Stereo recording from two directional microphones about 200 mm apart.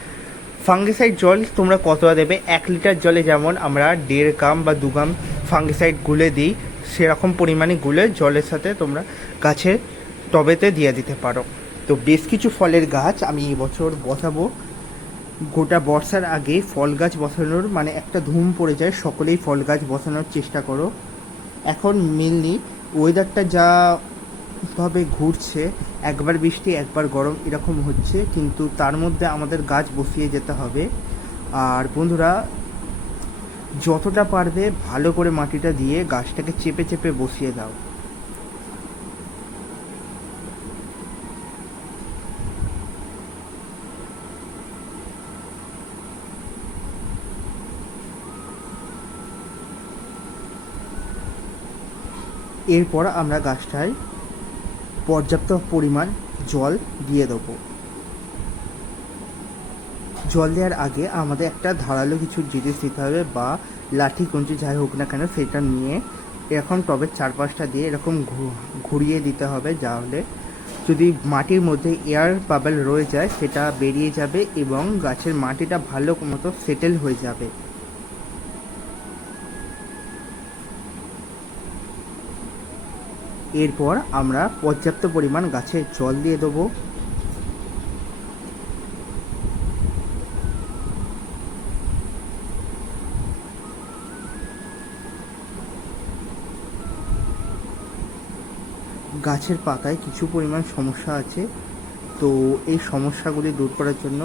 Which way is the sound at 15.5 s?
5° left (ahead or behind).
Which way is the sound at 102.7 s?
10° left (ahead or behind).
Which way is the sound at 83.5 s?
10° left (ahead or behind).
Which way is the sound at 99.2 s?
15° left (ahead or behind).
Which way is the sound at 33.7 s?
10° left (ahead or behind).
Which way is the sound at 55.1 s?
15° left (ahead or behind).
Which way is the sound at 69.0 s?
10° left (ahead or behind).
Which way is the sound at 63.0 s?
10° left (ahead or behind).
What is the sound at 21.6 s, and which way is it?
Speech, 25° left (ahead or behind).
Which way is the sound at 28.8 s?
10° left (ahead or behind).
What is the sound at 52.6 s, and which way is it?
Speech, 15° left (ahead or behind).